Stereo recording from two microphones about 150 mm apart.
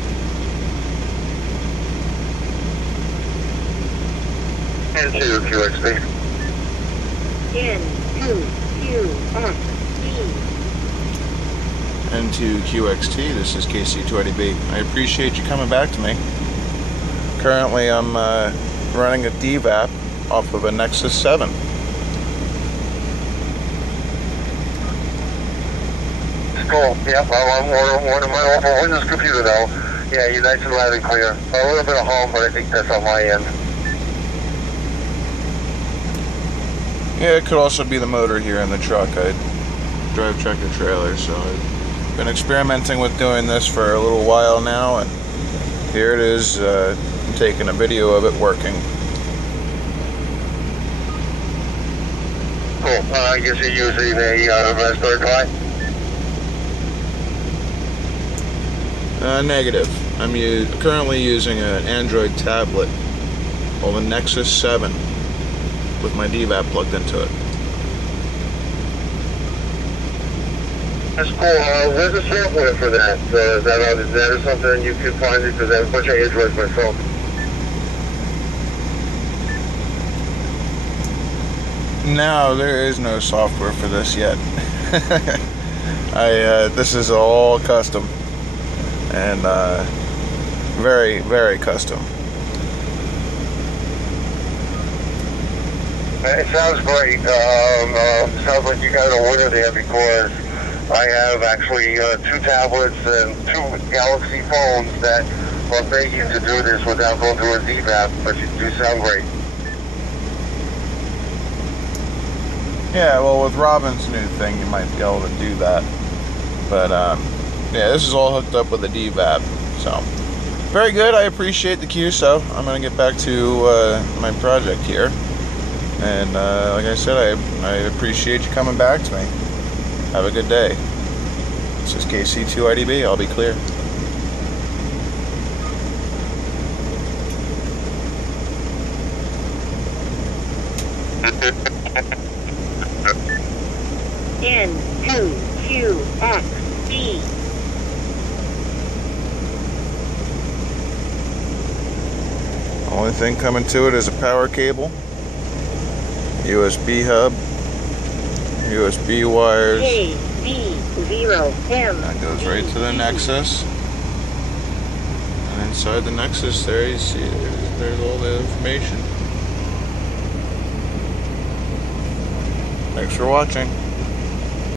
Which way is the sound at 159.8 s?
40° left (ahead or behind).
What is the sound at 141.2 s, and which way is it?
Vehicle, 35° left (ahead or behind).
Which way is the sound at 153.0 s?
10° left (ahead or behind).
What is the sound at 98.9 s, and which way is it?
Speech, 40° left (ahead or behind).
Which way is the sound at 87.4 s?
10° left (ahead or behind).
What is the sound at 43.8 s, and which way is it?
Speech, centre (ahead or behind).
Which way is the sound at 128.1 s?
15° left (ahead or behind).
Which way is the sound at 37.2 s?
Centre (ahead or behind).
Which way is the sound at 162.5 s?
10° right (ahead or behind).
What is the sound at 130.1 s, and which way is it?
Speech, 5° left (ahead or behind).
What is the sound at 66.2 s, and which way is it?
Speech, 5° right (ahead or behind).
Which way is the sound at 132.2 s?
20° left (ahead or behind).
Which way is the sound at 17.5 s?
5° left (ahead or behind).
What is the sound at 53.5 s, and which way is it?
Speech, centre (ahead or behind).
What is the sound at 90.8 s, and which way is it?
Speech, 10° left (ahead or behind).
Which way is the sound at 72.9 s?
Centre (ahead or behind).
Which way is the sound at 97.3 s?
25° left (ahead or behind).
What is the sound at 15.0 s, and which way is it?
Speech, centre (ahead or behind).